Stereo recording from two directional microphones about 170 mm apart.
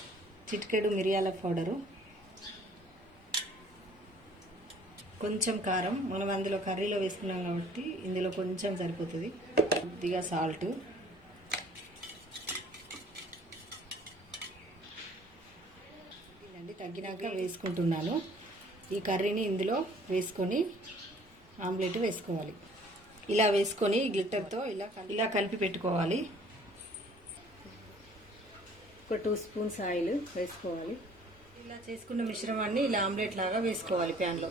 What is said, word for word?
చిటికెడు మిరియాల పౌడరు, కొంచెం కారం, మనం అందులో కర్రీలో వేసుకున్నాం కాబట్టి ఇందులో కొంచెం సరిపోతుంది, కొద్దిగా సాల్ట్, ఇదండి తగ్గినాక వేసుకుంటున్నాను. ఈ కర్రీని ఇందులో వేసుకొని ఆమ్లెట్ వేసుకోవాలి. ఇలా వేసుకొని గ్లిట్టర్తో ఇలా ఇలా కలిపి పెట్టుకోవాలి. ఒక టూ స్పూన్స్ ఆయిల్ వేసుకోవాలి. ఇలా చేసుకున్న మిశ్రమాన్ని ఇలా ఆమ్లెట్ లాగా వేసుకోవాలి ప్యాన్లో.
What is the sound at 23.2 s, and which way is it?
Speech, 40° right (ahead or behind).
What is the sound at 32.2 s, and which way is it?
A woman's voice, 50° right (ahead or behind).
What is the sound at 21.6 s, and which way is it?
A woman's voice, 50° right (ahead or behind).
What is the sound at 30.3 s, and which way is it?
Speech, 45° left (ahead or behind).